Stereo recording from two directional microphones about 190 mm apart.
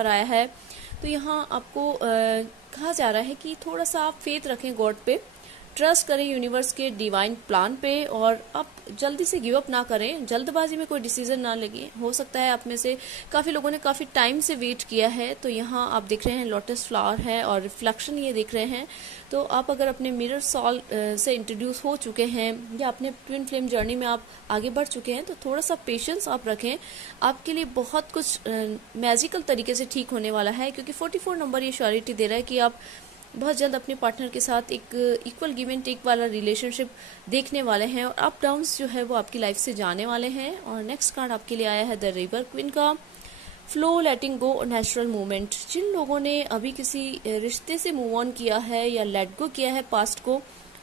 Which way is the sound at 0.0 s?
35° right (ahead or behind).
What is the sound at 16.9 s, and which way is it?
A woman's voice, 35° right (ahead or behind).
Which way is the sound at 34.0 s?
40° right (ahead or behind).